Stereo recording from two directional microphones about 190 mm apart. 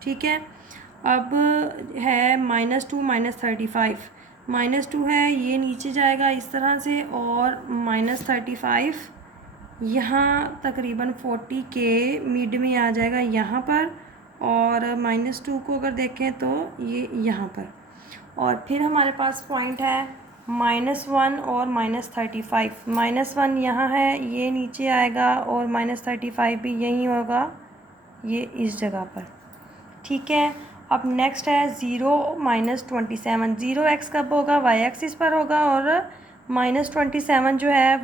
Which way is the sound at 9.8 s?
50° right (ahead or behind).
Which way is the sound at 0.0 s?
50° right (ahead or behind).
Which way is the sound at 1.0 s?
40° right (ahead or behind).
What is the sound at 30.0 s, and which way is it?
A woman's voice, 5° right (ahead or behind).